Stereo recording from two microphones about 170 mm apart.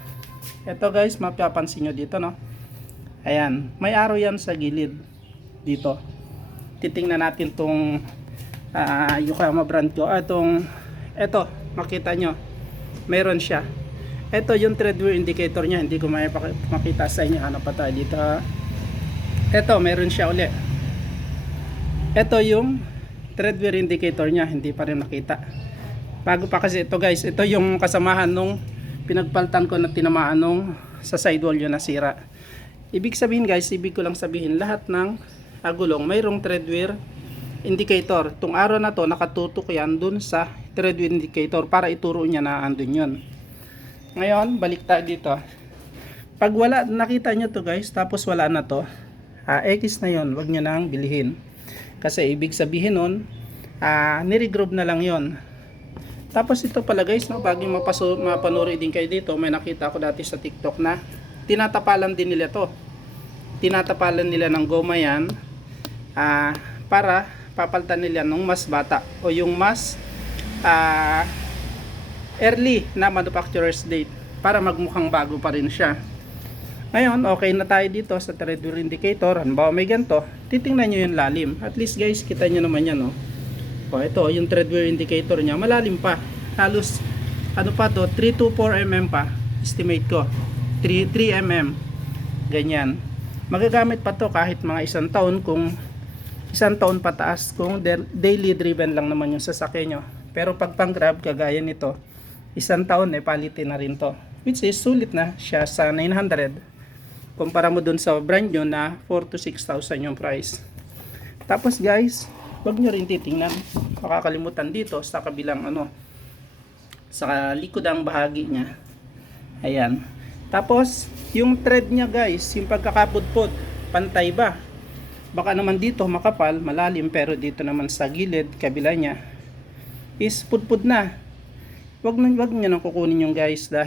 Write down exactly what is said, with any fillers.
Ito guys, mapapansin nyo dito, no? Ayan, may arrow yan sa gilid dito. Titingnan natin tong uh, Yokohama brand ko. Ah, tong, eto, makita nyo, mayroon siya. Ito yung tread wear indicator nya. Hindi ko may makita sa inyo. Ano pa tayo dito? Ito, mayroon siya uli. Ito yung tread wear indicator nya. Hindi pa rin nakita. Bago pa kasi ito guys. Ito yung kasamahan nung pinagpaltan ko na tinamaan nung sa sidewall yun nasira. Ibig sabihin guys, ibig ko lang sabihin lahat ng agulong mayroong tread wear indicator. Itong arrow na to nakatutok yan dun sa tread wear indicator para ituro niya na andun yun. Ngayon, balik tayo dito. Pag wala, nakita nyo to guys, tapos wala na to, uh, X na yon, wag nyo nang bilihin. Kasi ibig sabihin nun, uh, niregroove na lang yon. Tapos ito pala guys, no, bago mapanuri din kayo dito, may nakita ko dati sa TikTok na tinatapalan din nila to. Tinatapalan nila ng goma yan uh, para papalitan nila ng mas bata o yung mas uh, early na manufacturer's date para magmukhang bago pa rin siya. Ngayon, okay na tayo dito sa tread wear indicator. Halimbawa may ganito, titingnan nyo yung lalim. At least guys, kita nyo naman yan, no? O, ito, yung tread wear indicator nya, malalim pa. Halos, ano pa to, three to four millimeters pa, estimate ko. three millimeters. Ganyan. Magagamit pa to kahit mga isang taon kung isang taon pataas kung daily driven lang naman yung sasakyan nyo. Pero pag pang grab, kagaya nito, isang taon eh palitin na rin to, which is sulit na siya sa nine hundred kumpara mo dun sa brand nyo na four to six thousand yung price. Tapos guys, wag nyo rin titingnan, makakalimutan dito sa kabilang ano, sa likodang bahagi nya. Ayan. Tapos yung tread nya guys, yung pagkakapudpod, pantay ba? Baka naman dito makapal, malalim, pero dito naman sa gilid, kabila nya is pudpud na. Wag nang wag niyo nang kukunin yung guys dahil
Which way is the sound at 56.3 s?
20° left (ahead or behind).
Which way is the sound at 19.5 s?
10° left (ahead or behind).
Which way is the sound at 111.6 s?
15° left (ahead or behind).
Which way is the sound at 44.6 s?
Centre (ahead or behind).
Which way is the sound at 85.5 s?
10° right (ahead or behind).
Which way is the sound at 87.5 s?
5° right (ahead or behind).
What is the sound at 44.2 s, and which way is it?
Speech, 5° left (ahead or behind).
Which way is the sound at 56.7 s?
Centre (ahead or behind).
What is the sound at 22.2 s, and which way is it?
Speech, centre (ahead or behind).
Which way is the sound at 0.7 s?
5° right (ahead or behind).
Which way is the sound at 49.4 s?
15° left (ahead or behind).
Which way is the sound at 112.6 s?
35° left (ahead or behind).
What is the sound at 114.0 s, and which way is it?
Speech, 20° left (ahead or behind).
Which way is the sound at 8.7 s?
15° right (ahead or behind).